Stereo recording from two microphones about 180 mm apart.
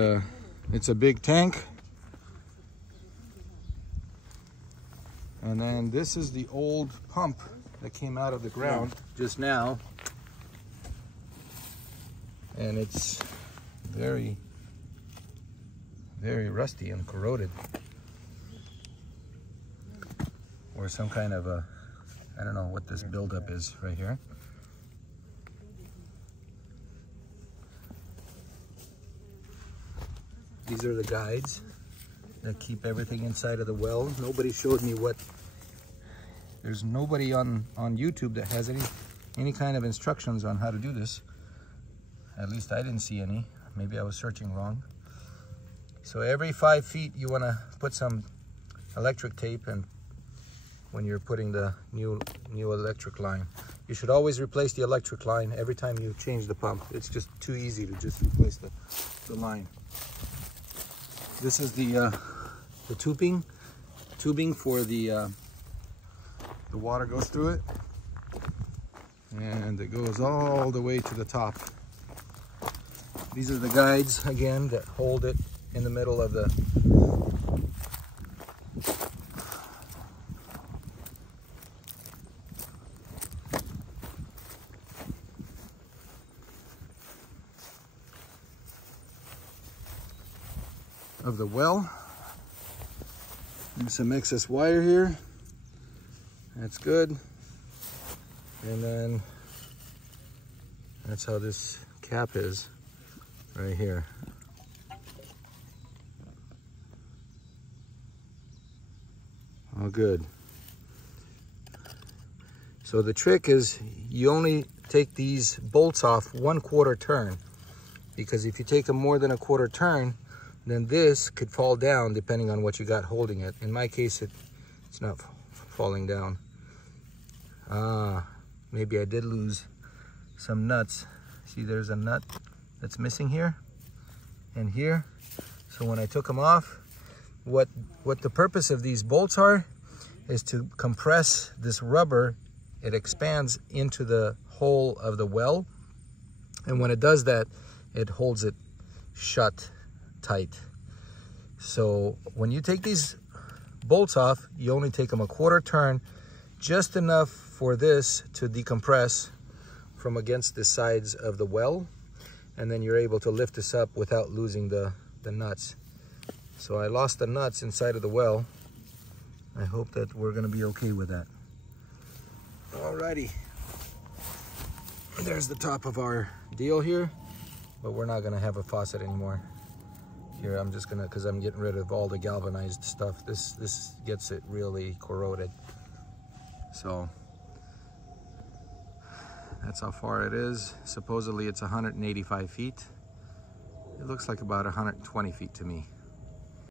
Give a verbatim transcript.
Uh, it's a big tank. And then this is the old pump that came out of the ground just now. And it's very, very rusty and corroded. Or some kind of a, I don't know what this buildup is right here. These are the guides that keep everything inside of the well. Nobody showed me what, there's nobody on, on YouTube that has any, any kind of instructions on how to do this. At least I didn't see any. Maybe I was searching wrong. So every five feet you want to put some electric tape, and when you're putting the new, new electric line. You should always replace the electric line every time you change the pump. It's just too easy to just replace the, the line. This is the uh, the tubing, tubing for the uh, the water goes through it, and it goes all the way to the top. These are the guides again that hold it in the middle of the of the well. There's some excess wire here. That's good. And then that's how this cap is right here. All good. So the trick is you only take these bolts off one quarter turn, because if you take them more than a quarter turn, then this could fall down depending on what you got holding it. In my case, it, it's not falling down. Ah, maybe I did lose some nuts. See, there's a nut that's missing here and here. So when I took them off, what, what the purpose of these bolts are is to compress this rubber. It expands into the hole of the well. And when it does that, it holds it shut tight. So when you take these bolts off, you only take them a quarter turn, just enough for this to decompress from against the sides of the well, and then you're able to lift this up without losing the, the nuts. So I lost the nuts inside of the well. I hope that we're going to be okay with that. Alrighty. There's the top of our deal here, but we're not going to have a faucet anymore. Here, I'm just gonna, because I'm getting rid of all the galvanized stuff. This this gets it really corroded. So that's how far it is. Supposedly it's one hundred eighty-five feet. It looks like about one hundred twenty feet to me.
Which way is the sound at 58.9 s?
Centre (ahead or behind).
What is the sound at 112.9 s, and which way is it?
Speech, 10° left (ahead or behind).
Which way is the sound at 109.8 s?
5° left (ahead or behind).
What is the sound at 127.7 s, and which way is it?
Speech, 20° left (ahead or behind).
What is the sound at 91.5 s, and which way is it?
Speech, 15° left (ahead or behind).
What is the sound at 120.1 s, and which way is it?
Speech, 15° left (ahead or behind).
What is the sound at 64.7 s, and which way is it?
Speech, centre (ahead or behind).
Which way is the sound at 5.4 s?
15° left (ahead or behind).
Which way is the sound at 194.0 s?
5° left (ahead or behind).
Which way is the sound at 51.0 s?
Centre (ahead or behind).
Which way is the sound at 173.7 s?
Centre (ahead or behind).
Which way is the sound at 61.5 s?
5° left (ahead or behind).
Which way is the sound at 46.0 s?
5° left (ahead or behind).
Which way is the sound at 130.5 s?
5° right (ahead or behind).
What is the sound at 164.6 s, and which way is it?
Speech, 5° left (ahead or behind).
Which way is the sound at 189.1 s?
5° left (ahead or behind).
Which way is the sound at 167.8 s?
5° left (ahead or behind).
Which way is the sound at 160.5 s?
20° left (ahead or behind).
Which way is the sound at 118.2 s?
20° left (ahead or behind).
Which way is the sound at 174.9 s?
5° left (ahead or behind).